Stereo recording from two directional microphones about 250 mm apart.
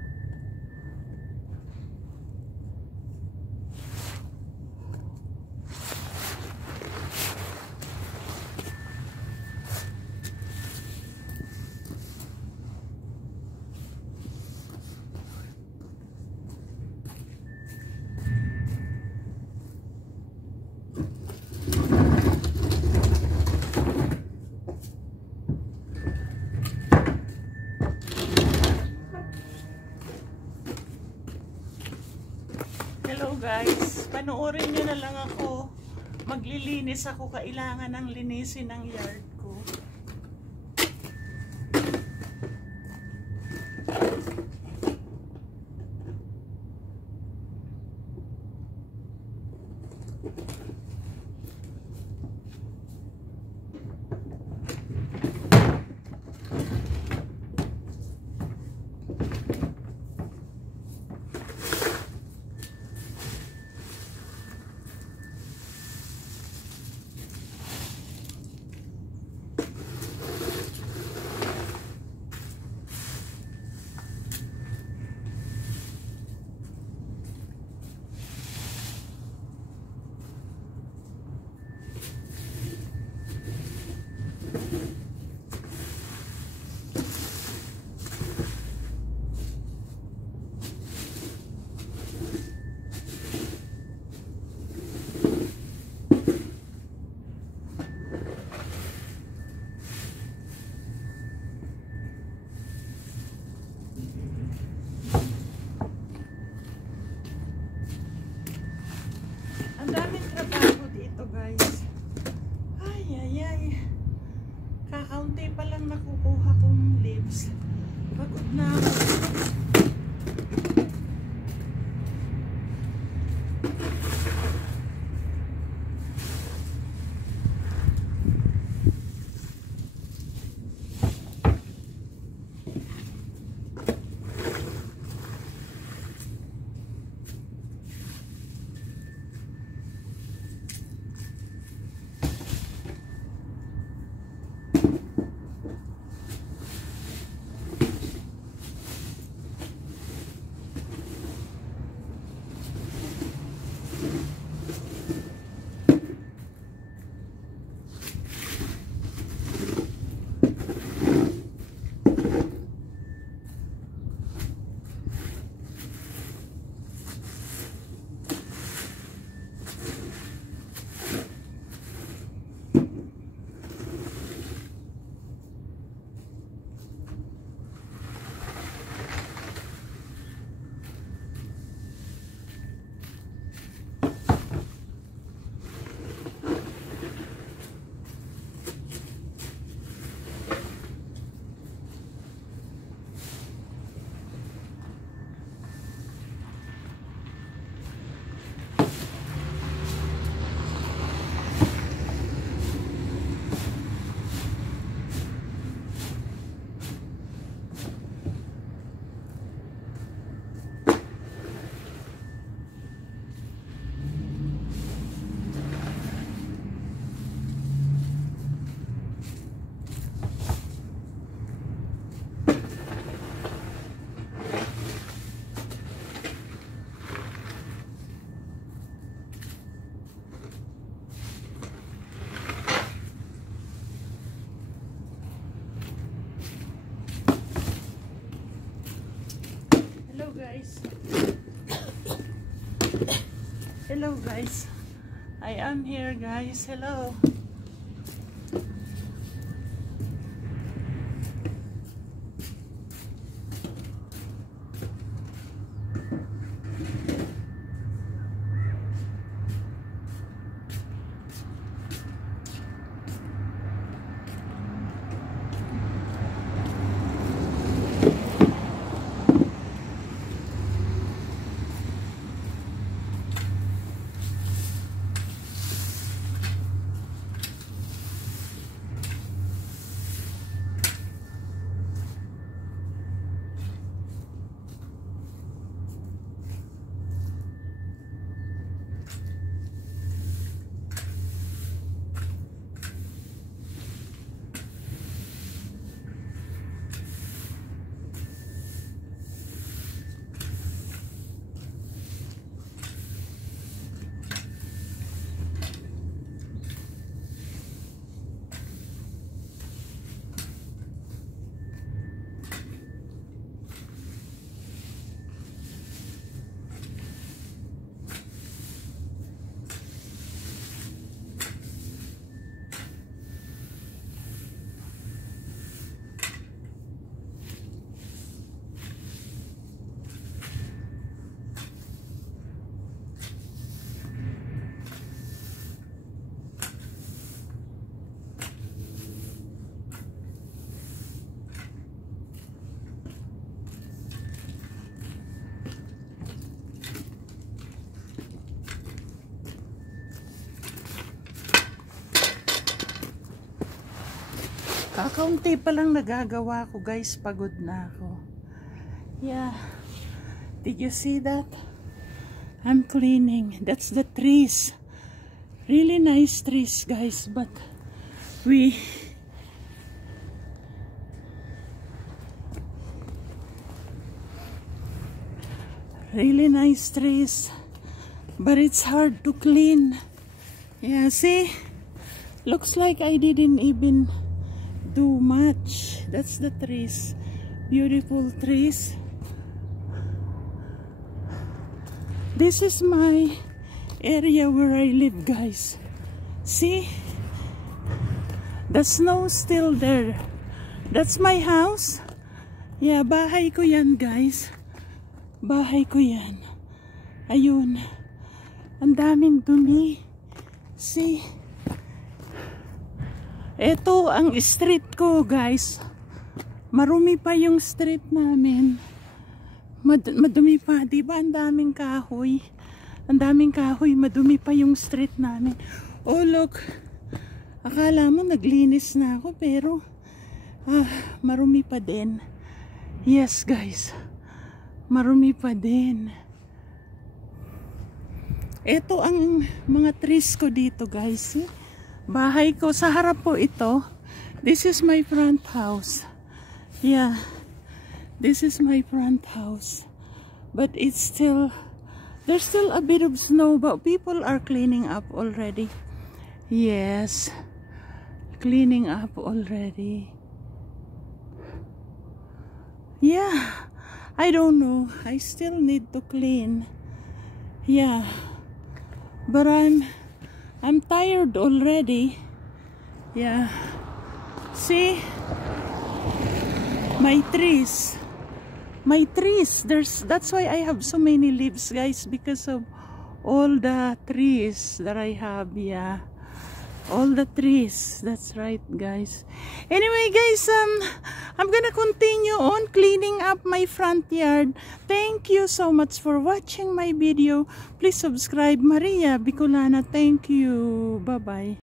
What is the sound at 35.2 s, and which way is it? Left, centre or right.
Speech, centre.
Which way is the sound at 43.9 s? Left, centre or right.
Centre.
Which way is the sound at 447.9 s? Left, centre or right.
Left.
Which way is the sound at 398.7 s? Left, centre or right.
Centre.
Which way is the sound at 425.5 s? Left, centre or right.
Left.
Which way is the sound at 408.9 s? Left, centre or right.
Centre.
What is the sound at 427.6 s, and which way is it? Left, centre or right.
Speech, left.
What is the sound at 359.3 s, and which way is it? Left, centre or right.
A woman's voice, centre.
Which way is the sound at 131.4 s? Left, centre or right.
Centre.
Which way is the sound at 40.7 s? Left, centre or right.
Centre.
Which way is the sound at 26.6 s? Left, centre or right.
Centre.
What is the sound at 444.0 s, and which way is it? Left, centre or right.
Speech, right.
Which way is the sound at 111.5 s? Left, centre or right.
Centre.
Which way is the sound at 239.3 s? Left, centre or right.
Centre.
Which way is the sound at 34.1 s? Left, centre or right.
Centre.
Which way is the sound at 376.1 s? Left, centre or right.
Centre.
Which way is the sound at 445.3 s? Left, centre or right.
Centre.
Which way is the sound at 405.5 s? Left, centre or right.
Left.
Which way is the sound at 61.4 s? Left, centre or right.
Centre.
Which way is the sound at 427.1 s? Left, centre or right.
Centre.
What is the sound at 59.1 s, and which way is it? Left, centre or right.
Cupboard open or close, centre.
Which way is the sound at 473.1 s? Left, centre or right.
Left.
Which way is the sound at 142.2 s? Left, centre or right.
Centre.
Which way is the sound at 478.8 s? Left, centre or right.
Centre.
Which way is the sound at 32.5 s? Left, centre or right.
Centre.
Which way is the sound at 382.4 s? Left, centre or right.
Centre.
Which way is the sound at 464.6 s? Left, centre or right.
Left.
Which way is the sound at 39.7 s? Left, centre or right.
Centre.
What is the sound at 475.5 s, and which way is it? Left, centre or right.
Vehicle, centre.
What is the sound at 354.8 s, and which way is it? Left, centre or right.
Speech, centre.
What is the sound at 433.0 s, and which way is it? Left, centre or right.
Speech, centre.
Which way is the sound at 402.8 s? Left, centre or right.
Left.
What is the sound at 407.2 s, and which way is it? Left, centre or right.
Speech, left.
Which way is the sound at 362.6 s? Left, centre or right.
Right.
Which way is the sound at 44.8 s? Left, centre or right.
Centre.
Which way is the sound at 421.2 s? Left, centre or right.
Centre.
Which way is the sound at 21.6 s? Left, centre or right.
Centre.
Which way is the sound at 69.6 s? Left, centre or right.
Centre.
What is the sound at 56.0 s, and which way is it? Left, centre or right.
Vehicle, centre.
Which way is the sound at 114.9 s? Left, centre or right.
Centre.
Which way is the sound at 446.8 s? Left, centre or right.
Centre.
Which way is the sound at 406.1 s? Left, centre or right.
Left.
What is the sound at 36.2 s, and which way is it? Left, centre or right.
Speech, centre.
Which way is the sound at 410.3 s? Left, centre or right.
Centre.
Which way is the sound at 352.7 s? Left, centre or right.
Centre.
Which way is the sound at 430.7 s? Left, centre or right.
Left.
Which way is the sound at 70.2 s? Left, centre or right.
Centre.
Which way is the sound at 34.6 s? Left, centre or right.
Centre.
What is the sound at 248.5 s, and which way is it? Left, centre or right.
Vehicle, centre.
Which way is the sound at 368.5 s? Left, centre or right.
Right.